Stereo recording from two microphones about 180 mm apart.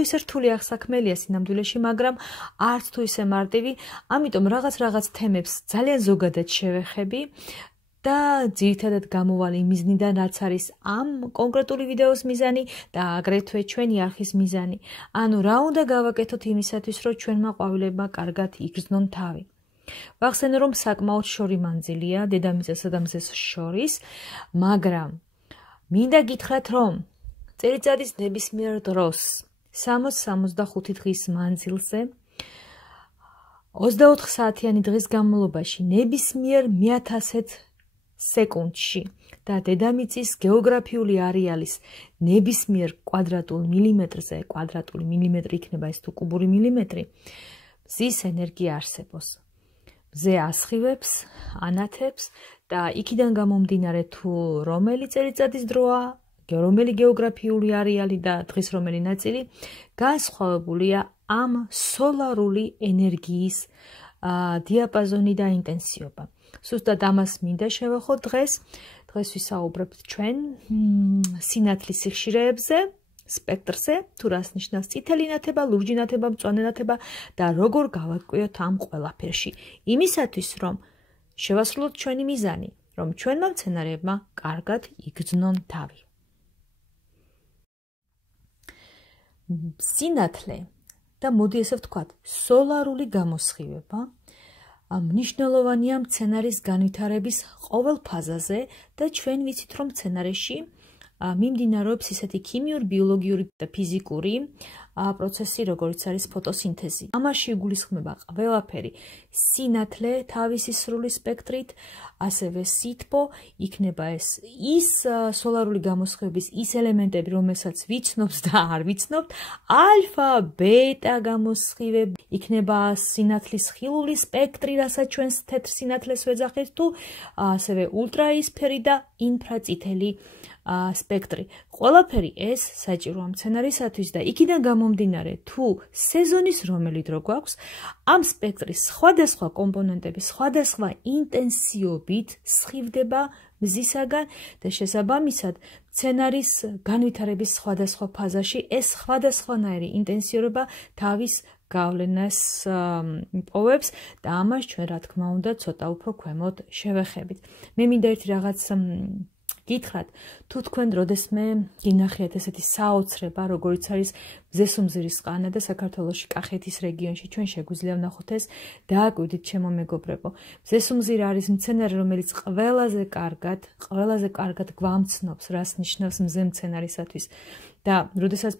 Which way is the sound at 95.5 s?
5° right (ahead or behind).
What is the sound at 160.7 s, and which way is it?
Speech, 35° right (ahead or behind).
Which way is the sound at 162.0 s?
10° right (ahead or behind).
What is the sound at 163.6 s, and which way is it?
Speech, 10° right (ahead or behind).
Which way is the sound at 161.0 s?
10° right (ahead or behind).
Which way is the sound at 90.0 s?
Centre (ahead or behind).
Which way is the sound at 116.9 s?
5° right (ahead or behind).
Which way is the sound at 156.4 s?
5° right (ahead or behind).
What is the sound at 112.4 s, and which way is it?
Speech, 5° right (ahead or behind).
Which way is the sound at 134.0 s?
5° right (ahead or behind).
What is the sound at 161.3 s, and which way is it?
Speech, 30° right (ahead or behind).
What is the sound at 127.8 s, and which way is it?
Speech, 10° right (ahead or behind).